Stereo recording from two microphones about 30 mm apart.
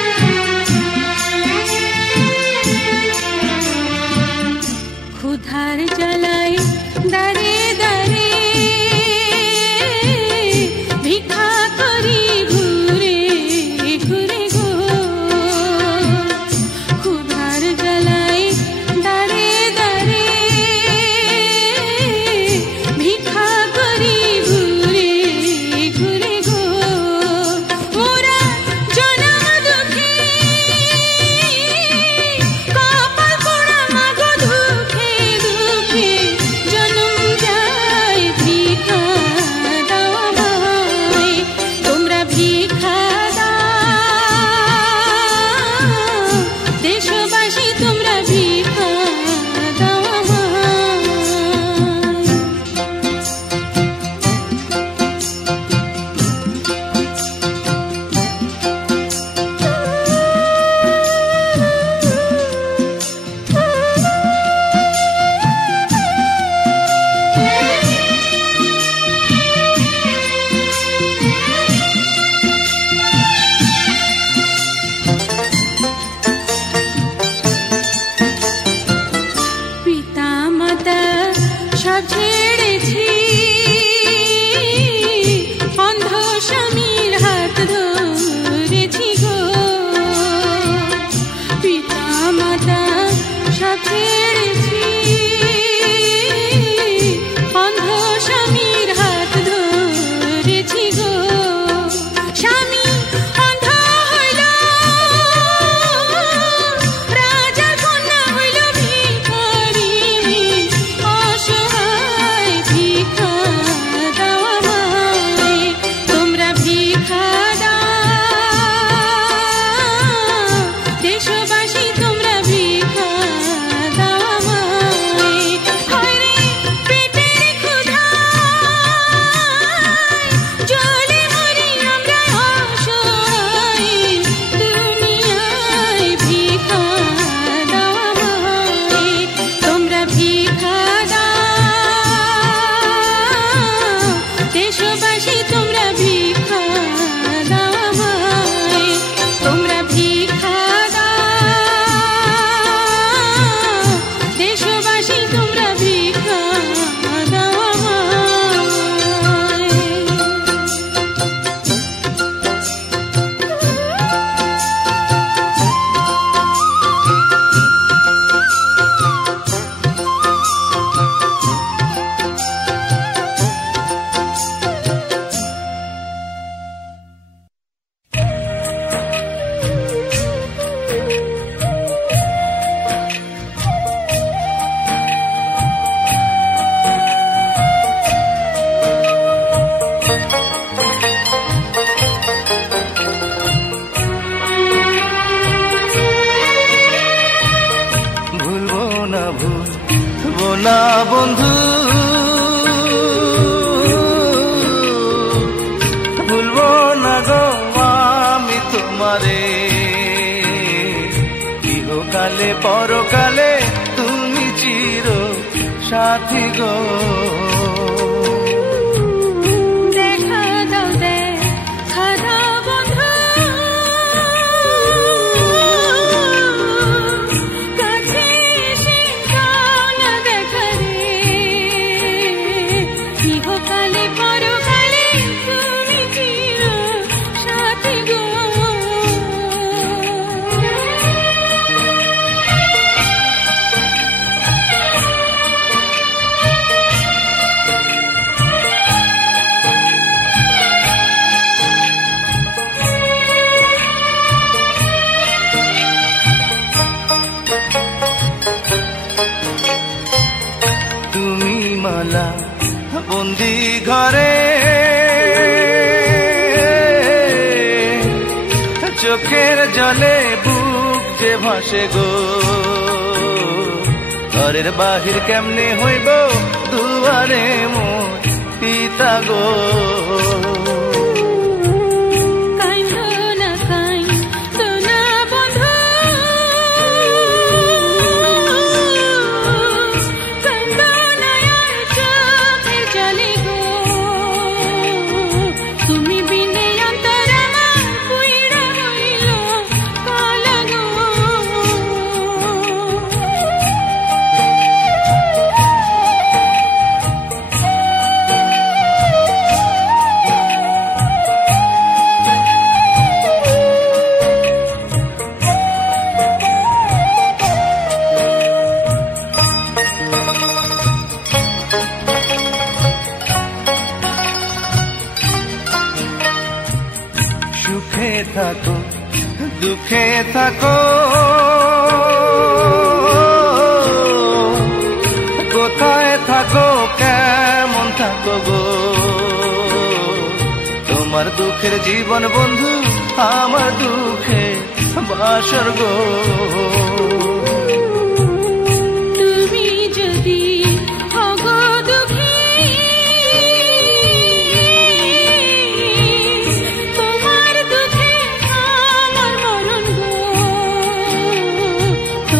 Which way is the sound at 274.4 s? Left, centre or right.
Left.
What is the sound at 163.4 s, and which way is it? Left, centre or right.
Music, left.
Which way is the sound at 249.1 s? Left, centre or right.
Left.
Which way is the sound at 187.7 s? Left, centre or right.
Left.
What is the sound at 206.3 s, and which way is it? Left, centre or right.
Music, left.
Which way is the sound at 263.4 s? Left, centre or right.
Left.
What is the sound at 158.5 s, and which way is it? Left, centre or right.
Music, centre.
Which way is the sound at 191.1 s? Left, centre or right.
Left.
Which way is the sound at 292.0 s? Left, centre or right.
Left.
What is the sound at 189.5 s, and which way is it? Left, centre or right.
Music, left.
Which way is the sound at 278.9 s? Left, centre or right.
Left.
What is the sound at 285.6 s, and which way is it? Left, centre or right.
Music, left.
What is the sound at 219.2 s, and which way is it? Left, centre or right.
Music, left.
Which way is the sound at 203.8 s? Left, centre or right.
Left.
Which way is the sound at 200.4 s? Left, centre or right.
Left.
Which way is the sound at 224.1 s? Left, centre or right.
Left.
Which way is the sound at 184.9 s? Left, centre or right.
Left.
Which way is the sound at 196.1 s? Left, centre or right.
Left.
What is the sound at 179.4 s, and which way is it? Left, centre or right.
Music, left.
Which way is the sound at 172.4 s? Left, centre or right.
Centre.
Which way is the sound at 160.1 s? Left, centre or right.
Centre.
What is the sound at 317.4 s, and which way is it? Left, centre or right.
Music, left.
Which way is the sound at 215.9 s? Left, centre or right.
Left.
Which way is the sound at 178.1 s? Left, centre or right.
Left.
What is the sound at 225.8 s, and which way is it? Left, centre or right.
Music, left.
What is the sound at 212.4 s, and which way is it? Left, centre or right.
Music, left.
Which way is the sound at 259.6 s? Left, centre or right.
Left.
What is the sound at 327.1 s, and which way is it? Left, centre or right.
Music, left.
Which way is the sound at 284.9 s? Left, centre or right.
Left.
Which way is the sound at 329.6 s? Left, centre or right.
Left.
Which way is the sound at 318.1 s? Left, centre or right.
Left.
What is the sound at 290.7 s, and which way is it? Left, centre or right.
Music, left.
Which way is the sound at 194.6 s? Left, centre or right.
Left.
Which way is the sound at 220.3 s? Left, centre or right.
Left.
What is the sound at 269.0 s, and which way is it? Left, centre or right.
Music, left.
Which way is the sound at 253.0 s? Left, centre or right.
Left.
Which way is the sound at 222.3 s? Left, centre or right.
Left.